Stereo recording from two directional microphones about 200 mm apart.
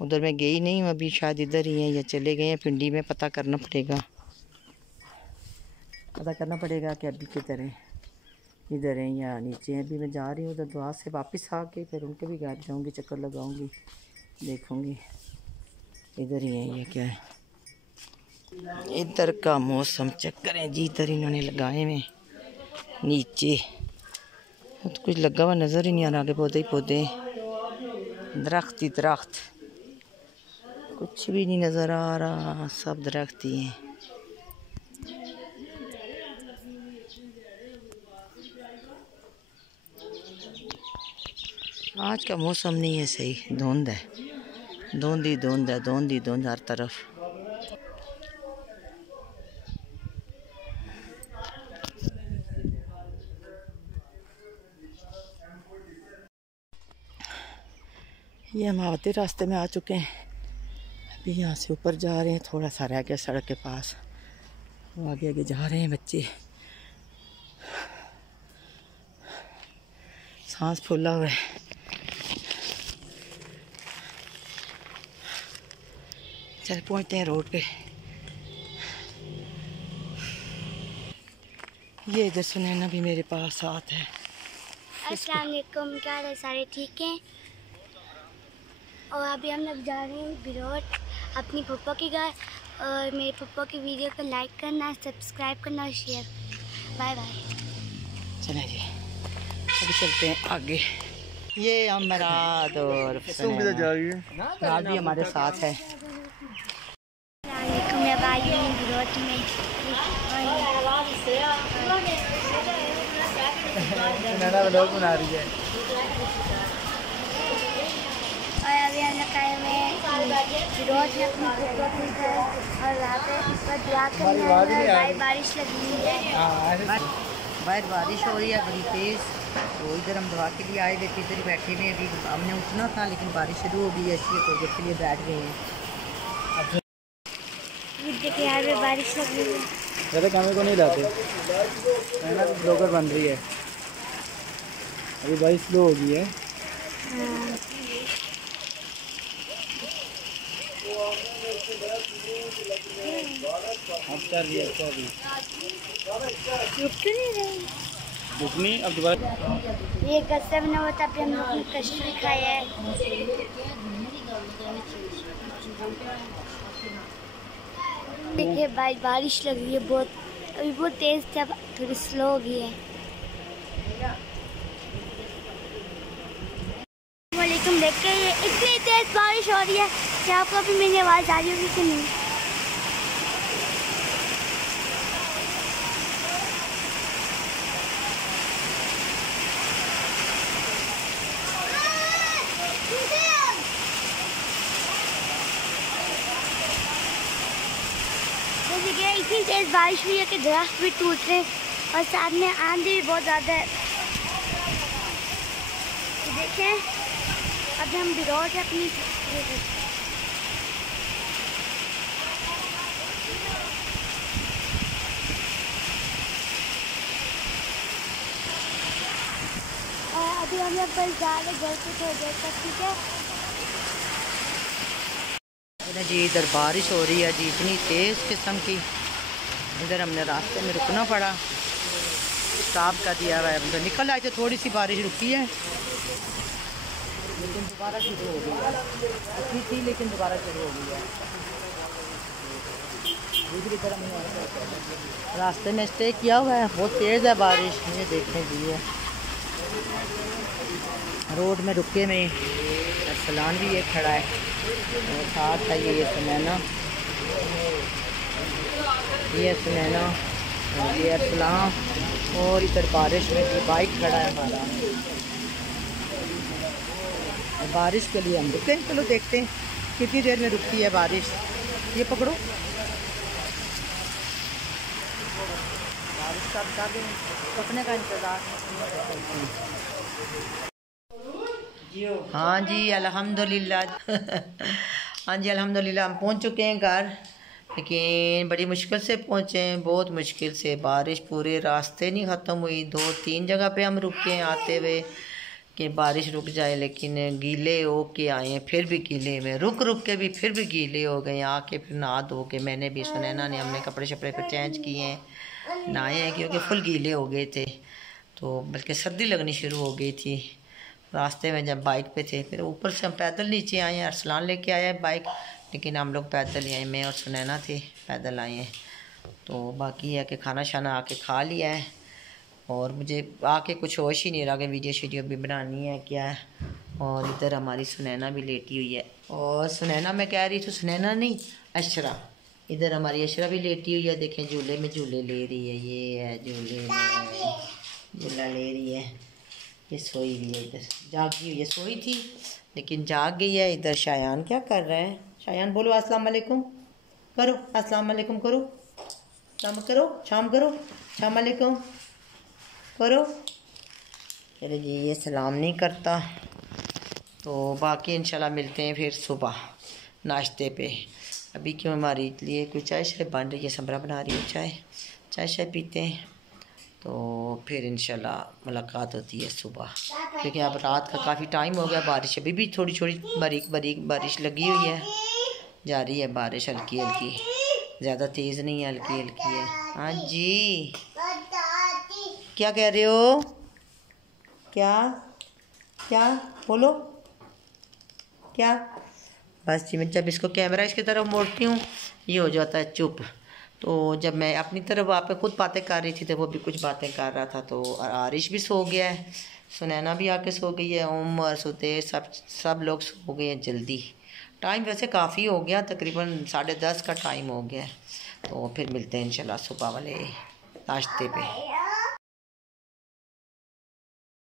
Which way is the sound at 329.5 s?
20° right (ahead or behind).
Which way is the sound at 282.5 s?
5° left (ahead or behind).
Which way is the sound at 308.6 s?
5° left (ahead or behind).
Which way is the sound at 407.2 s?
10° right (ahead or behind).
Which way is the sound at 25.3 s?
10° left (ahead or behind).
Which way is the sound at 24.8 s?
Centre (ahead or behind).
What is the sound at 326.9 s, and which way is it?
Speech, 20° right (ahead or behind).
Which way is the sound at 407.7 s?
Centre (ahead or behind).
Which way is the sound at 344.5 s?
45° left (ahead or behind).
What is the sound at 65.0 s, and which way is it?
Speech, 50° left (ahead or behind).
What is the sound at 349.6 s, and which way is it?
A woman's voice, 55° left (ahead or behind).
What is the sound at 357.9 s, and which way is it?
Speech, 5° left (ahead or behind).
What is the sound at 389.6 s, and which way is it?
A child's voice, 10° left (ahead or behind).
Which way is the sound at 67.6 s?
5° right (ahead or behind).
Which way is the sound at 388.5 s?
55° left (ahead or behind).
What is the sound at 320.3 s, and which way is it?
Speech, 5° left (ahead or behind).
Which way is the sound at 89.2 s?
20° left (ahead or behind).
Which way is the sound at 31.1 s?
25° right (ahead or behind).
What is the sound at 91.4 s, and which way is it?
A child's voice, 10° left (ahead or behind).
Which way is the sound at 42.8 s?
15° right (ahead or behind).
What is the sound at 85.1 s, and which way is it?
A child's voice, 10° left (ahead or behind).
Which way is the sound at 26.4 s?
20° right (ahead or behind).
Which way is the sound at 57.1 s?
Centre (ahead or behind).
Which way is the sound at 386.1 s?
60° left (ahead or behind).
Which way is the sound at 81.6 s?
10° right (ahead or behind).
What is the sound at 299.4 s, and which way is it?
Speech, 5° left (ahead or behind).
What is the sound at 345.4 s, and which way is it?
A woman's voice, 50° left (ahead or behind).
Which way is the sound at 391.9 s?
5° left (ahead or behind).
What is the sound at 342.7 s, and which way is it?
Speech, centre (ahead or behind).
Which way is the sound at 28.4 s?
5° right (ahead or behind).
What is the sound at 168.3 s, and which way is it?
Speech, 10° right (ahead or behind).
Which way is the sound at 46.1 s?
Centre (ahead or behind).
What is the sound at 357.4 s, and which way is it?
Speech, 10° right (ahead or behind).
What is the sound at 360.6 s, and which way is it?
Speech, 45° right (ahead or behind).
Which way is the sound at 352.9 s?
50° left (ahead or behind).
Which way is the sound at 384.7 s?
60° left (ahead or behind).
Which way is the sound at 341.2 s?
25° right (ahead or behind).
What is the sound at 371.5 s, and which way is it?
A child's voice, 5° left (ahead or behind).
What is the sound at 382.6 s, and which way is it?
Speech, 15° left (ahead or behind).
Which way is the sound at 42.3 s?
5° left (ahead or behind).